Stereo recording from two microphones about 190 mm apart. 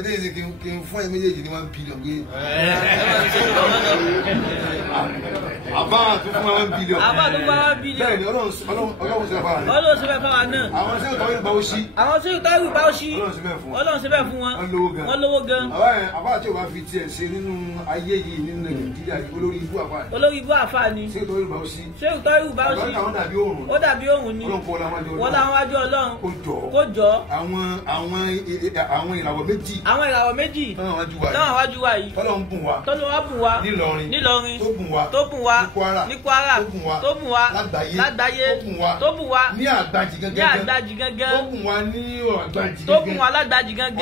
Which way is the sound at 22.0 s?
80° right.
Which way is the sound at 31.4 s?
20° right (ahead or behind).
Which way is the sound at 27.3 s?
25° right (ahead or behind).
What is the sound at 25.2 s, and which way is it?
Speech, 80° right.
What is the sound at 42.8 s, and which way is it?
Singing, 20° right (ahead or behind).